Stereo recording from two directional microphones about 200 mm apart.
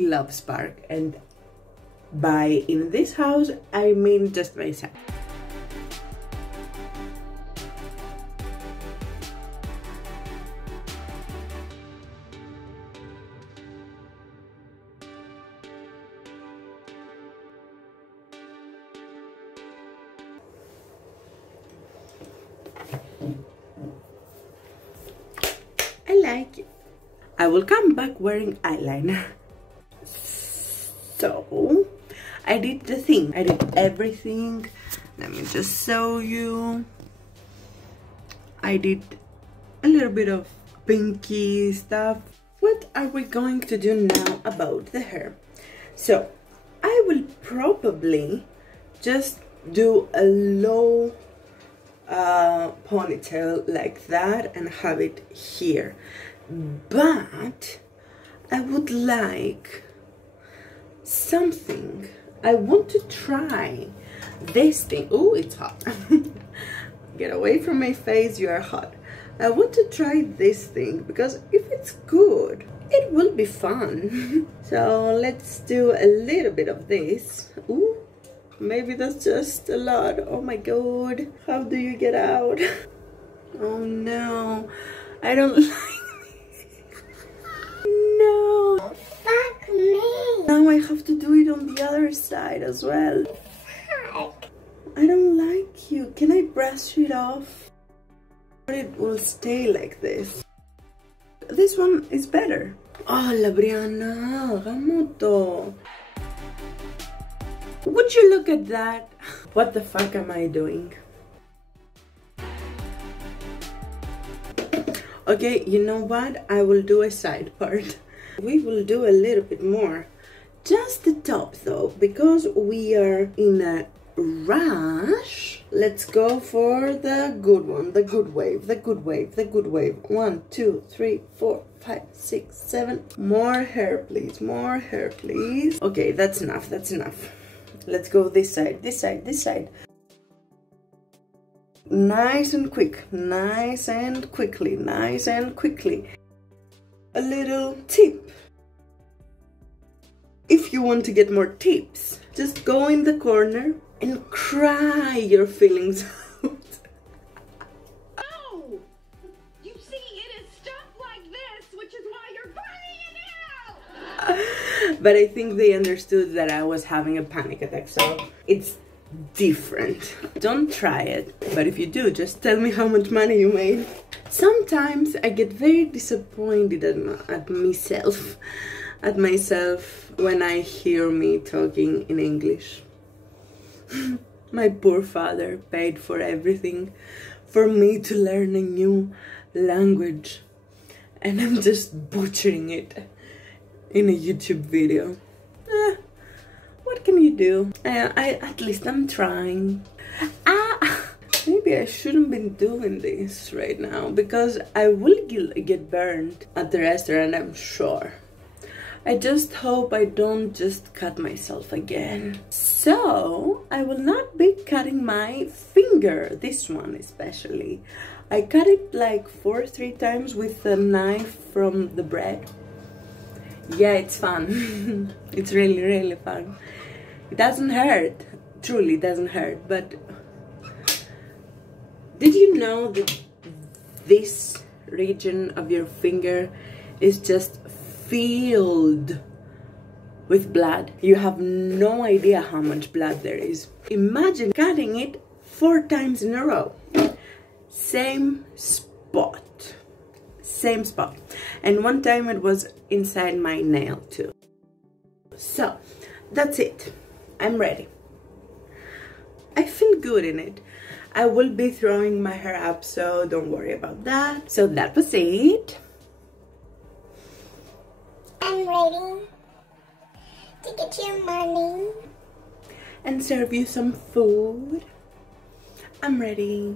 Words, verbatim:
love Spark, and by in this house I mean just myself. I like it. I will come back wearing eyeliner. So I did the thing. I did everything. Let me just show you. I did a little bit of pinky stuff. What are we going to do now about the hair? So I will probably just do a low uh, ponytail like that and have it here. But I would like something. I want to try this thing. Oh, it's hot. Get away from my face, you are hot. I want to try this thing because if it's good, it will be fun. So let's do a little bit of this. Ooh, maybe that's just a lot. Oh my god, how do you get out? Oh no, I don't like no. Fuck me. Now I have to do it on the other side as well. Fuck. I don't like you. Can I brush it off? It will stay like this. This one is better. Hola, Brianna. Gamoto. Would you look at that? What the fuck am I doing? Okay, you know what? I will do a side part. We will do a little bit more. Just the top though, because we are in a rush. Let's go for the good one, the good wave, the good wave, the good wave. One, two, three, four, five, six, seven. More hair, please. More hair, please. Okay, that's enough. That's enough. Let's go this side, this side, this side. Nice and quick, nice and quickly, nice and quickly. A little tip. If you want to get more tips, just go in the corner and cry your feelings out. Oh! You see, it is stuff like this, which is why you're burning it out! But I think they understood that I was having a panic attack, so it's different. Don't try it, but if you do, just tell me how much money you made. Sometimes I get very disappointed at, at myself, at myself when I hear me talking in English. My poor father paid for everything for me to learn a new language, and I'm just butchering it in a YouTube video. Eh, what can you do? I, I, at least I'm trying. Ah, maybe I shouldn't be doing this right now because I will get burned at the restaurant, I'm sure. I just hope I don't just cut myself again. So, I will not be cutting my finger, this one especially. I cut it like four, three times with a knife from the bread. Yeah, it's fun. It's really, really fun. It doesn't hurt. Truly, it doesn't hurt. But did you know that this region of your finger is just filled with blood? You have no idea how much blood there is. Imagine cutting it four times in a row. Same spot. Same spot. And one time it was inside my nail too. So, that's it. I'm ready. I feel good in it. I will be throwing my hair up, so don't worry about that. So that was it. I'm ready to get your money and serve you some food. I'm ready.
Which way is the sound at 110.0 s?
5° left (ahead or behind).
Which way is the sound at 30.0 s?
10° left (ahead or behind).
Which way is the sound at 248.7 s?
5° left (ahead or behind).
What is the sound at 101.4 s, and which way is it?
Speech, 15° left (ahead or behind).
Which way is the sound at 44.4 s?
Centre (ahead or behind).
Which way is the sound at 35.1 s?
10° left (ahead or behind).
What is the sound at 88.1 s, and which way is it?
Humming, 10° left (ahead or behind).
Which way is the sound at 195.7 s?
10° left (ahead or behind).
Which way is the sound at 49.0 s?
Centre (ahead or behind).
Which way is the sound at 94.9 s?
15° left (ahead or behind).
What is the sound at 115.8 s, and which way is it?
Speech, 5° left (ahead or behind).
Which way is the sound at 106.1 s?
Centre (ahead or behind).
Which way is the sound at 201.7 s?
10° left (ahead or behind).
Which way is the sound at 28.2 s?
10° left (ahead or behind).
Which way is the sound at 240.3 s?
5° left (ahead or behind).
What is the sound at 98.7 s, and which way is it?
Speech, 5° left (ahead or behind).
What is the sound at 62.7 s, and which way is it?
A woman's voice, 5° right (ahead or behind).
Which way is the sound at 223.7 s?
5° left (ahead or behind).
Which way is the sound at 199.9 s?
15° left (ahead or behind).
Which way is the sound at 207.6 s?
Centre (ahead or behind).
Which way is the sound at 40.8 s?
Centre (ahead or behind).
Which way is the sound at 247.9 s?
5° left (ahead or behind).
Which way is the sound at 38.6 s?
5° left (ahead or behind).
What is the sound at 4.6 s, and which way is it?
Music, centre (ahead or behind).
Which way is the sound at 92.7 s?
10° left (ahead or behind).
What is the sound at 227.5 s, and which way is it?
A woman's voice, 5° left (ahead or behind).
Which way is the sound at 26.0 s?
Centre (ahead or behind).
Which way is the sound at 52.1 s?
Centre (ahead or behind).